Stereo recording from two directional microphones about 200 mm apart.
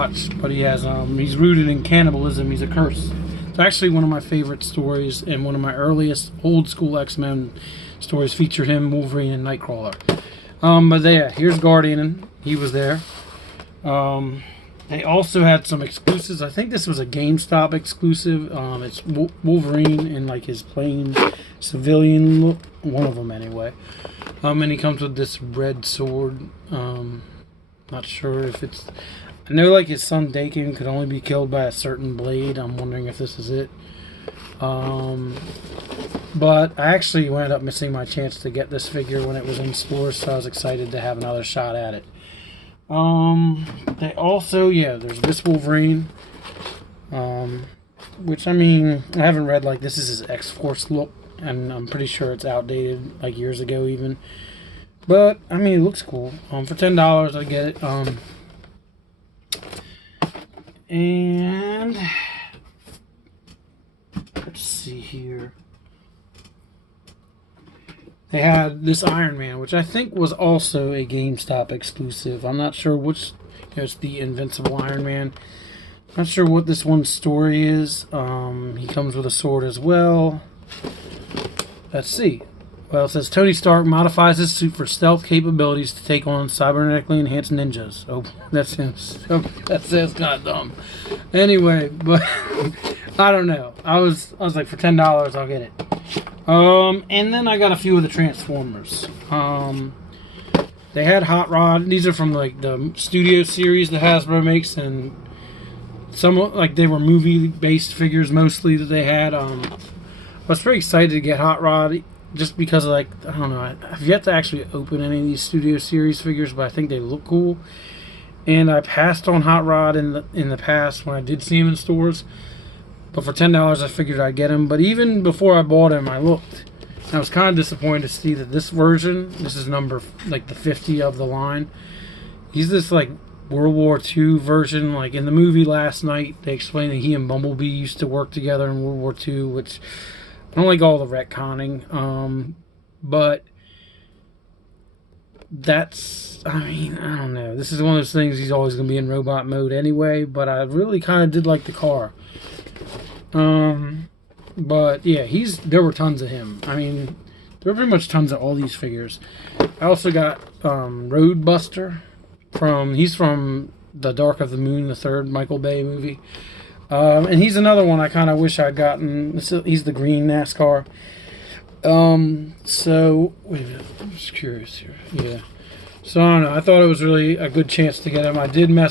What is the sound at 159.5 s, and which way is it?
Speech, 15° left (ahead or behind).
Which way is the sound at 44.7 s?
30° left (ahead or behind).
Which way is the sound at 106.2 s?
25° left (ahead or behind).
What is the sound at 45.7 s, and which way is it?
Speech, 15° left (ahead or behind).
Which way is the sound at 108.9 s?
35° left (ahead or behind).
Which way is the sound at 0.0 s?
20° left (ahead or behind).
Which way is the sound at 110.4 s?
15° left (ahead or behind).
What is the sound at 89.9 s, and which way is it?
Speech, 25° left (ahead or behind).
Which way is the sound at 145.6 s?
25° left (ahead or behind).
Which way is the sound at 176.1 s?
25° left (ahead or behind).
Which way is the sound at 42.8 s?
40° left (ahead or behind).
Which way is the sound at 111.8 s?
20° left (ahead or behind).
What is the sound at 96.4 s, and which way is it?
Speech, 25° left (ahead or behind).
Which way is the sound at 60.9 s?
40° left (ahead or behind).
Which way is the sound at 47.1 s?
20° left (ahead or behind).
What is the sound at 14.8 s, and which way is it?
Speech, 45° left (ahead or behind).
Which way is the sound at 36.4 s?
20° left (ahead or behind).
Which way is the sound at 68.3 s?
25° left (ahead or behind).